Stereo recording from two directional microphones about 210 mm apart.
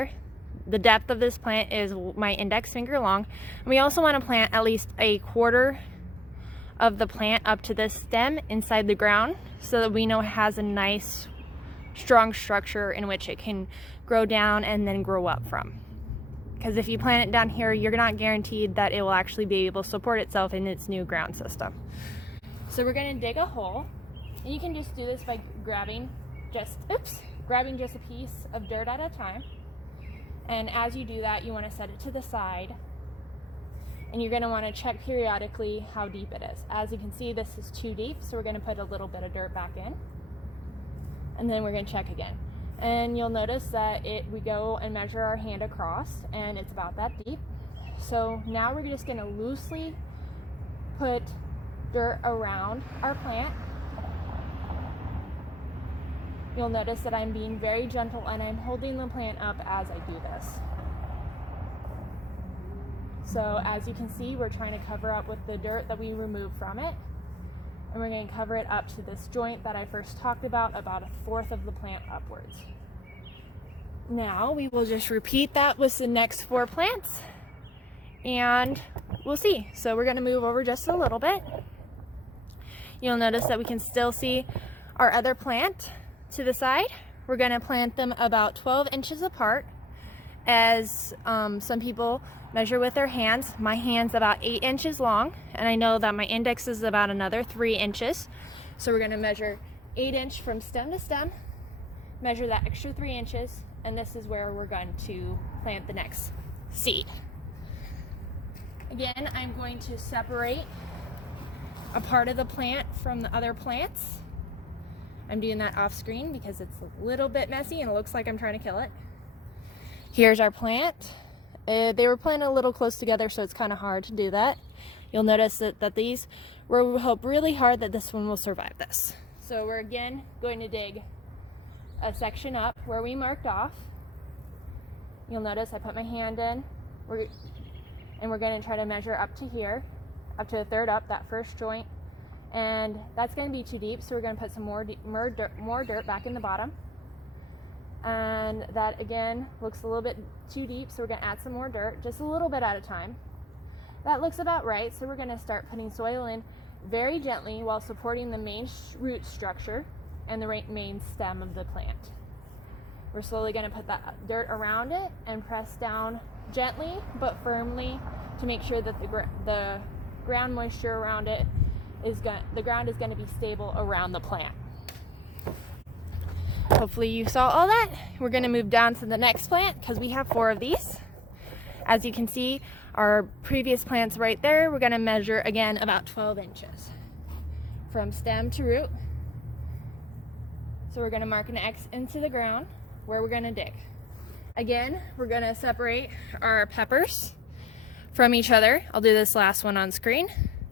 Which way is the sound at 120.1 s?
45° left (ahead or behind).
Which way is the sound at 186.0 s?
55° left (ahead or behind).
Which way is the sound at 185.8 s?
35° left (ahead or behind).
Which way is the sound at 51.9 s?
25° left (ahead or behind).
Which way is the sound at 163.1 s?
25° left (ahead or behind).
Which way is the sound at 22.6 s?
45° left (ahead or behind).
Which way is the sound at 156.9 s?
20° left (ahead or behind).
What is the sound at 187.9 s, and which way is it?
A woman's voice, 40° left (ahead or behind).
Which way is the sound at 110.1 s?
60° left (ahead or behind).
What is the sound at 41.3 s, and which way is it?
A woman's voice, 30° left (ahead or behind).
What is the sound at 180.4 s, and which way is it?
A woman's voice, 5° left (ahead or behind).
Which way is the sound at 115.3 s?
50° left (ahead or behind).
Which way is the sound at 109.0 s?
25° left (ahead or behind).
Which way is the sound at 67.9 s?
20° left (ahead or behind).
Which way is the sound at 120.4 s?
25° left (ahead or behind).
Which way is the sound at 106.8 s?
25° left (ahead or behind).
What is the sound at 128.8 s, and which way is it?
A woman's voice, 45° left (ahead or behind).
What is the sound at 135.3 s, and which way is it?
A woman's voice, 25° left (ahead or behind).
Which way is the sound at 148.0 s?
20° left (ahead or behind).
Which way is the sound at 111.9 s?
55° left (ahead or behind).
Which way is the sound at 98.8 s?
55° left (ahead or behind).